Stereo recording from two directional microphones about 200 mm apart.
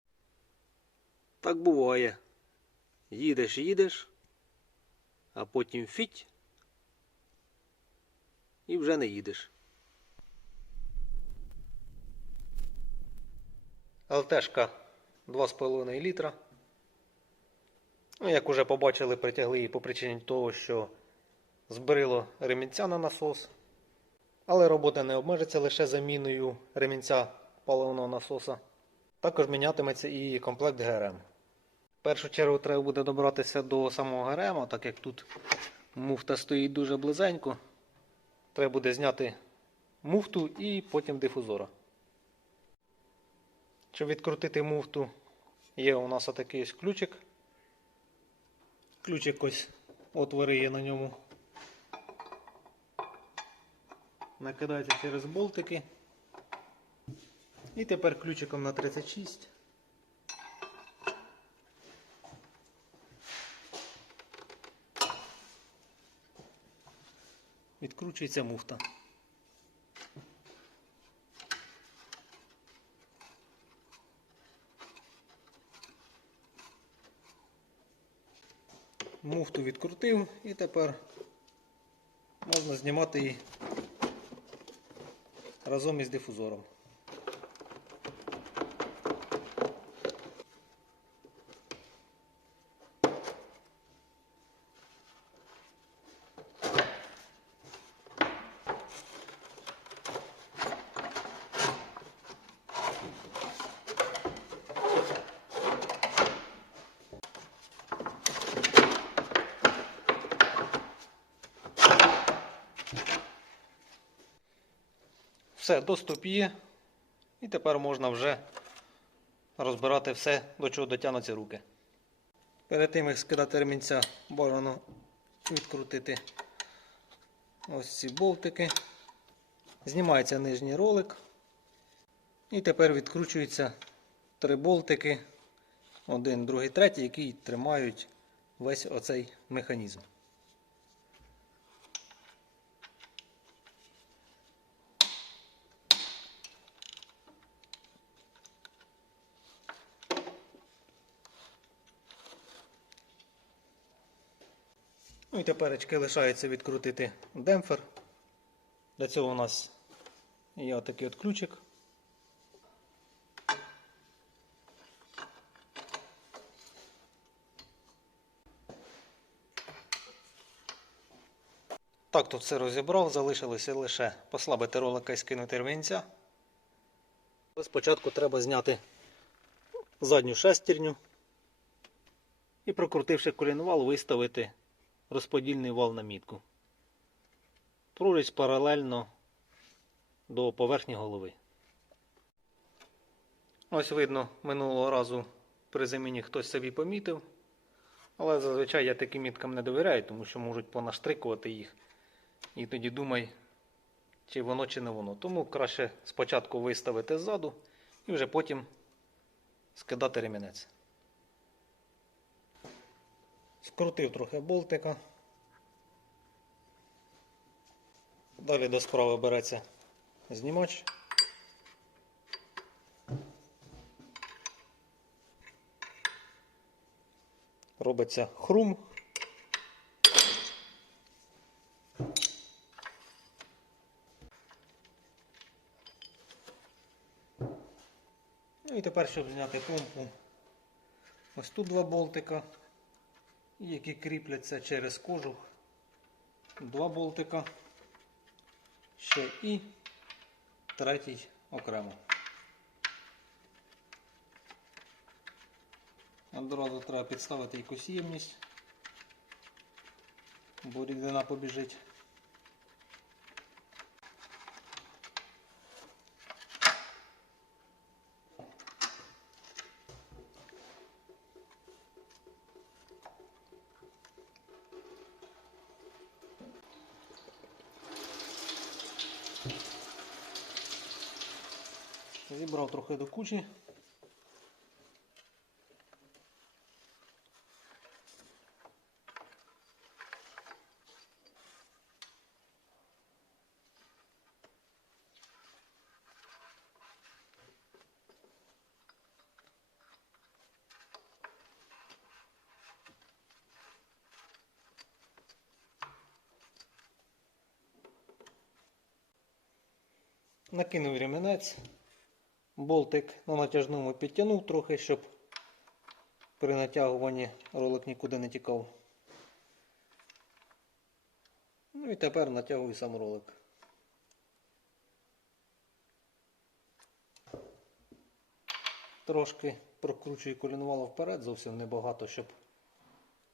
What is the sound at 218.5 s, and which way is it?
Speech, 45° left (ahead or behind).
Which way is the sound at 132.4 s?
60° left (ahead or behind).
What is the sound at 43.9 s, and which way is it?
A man's voice, 5° right (ahead or behind).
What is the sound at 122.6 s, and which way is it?
Speech, 55° left (ahead or behind).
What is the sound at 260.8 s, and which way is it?
Speech, 35° left (ahead or behind).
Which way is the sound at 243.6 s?
50° left (ahead or behind).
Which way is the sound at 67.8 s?
45° left (ahead or behind).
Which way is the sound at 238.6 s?
55° left (ahead or behind).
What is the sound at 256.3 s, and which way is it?
Speech, 35° left (ahead or behind).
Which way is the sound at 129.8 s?
50° left (ahead or behind).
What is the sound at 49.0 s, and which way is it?
A man's voice, 45° left (ahead or behind).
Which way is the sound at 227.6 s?
40° left (ahead or behind).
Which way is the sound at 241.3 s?
55° left (ahead or behind).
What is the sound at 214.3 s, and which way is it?
Speech, 45° left (ahead or behind).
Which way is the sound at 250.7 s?
45° left (ahead or behind).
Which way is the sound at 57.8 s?
35° left (ahead or behind).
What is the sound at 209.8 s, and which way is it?
Speech, centre (ahead or behind).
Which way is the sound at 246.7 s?
35° left (ahead or behind).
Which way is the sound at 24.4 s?
15° right (ahead or behind).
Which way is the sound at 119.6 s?
Centre (ahead or behind).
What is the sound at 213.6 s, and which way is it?
Speech, 45° left (ahead or behind).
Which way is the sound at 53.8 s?
Centre (ahead or behind).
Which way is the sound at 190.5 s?
5° left (ahead or behind).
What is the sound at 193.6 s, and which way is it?
Speech, 5° right (ahead or behind).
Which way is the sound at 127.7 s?
60° left (ahead or behind).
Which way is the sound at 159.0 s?
30° left (ahead or behind).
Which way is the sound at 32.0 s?
Centre (ahead or behind).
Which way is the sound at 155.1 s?
40° left (ahead or behind).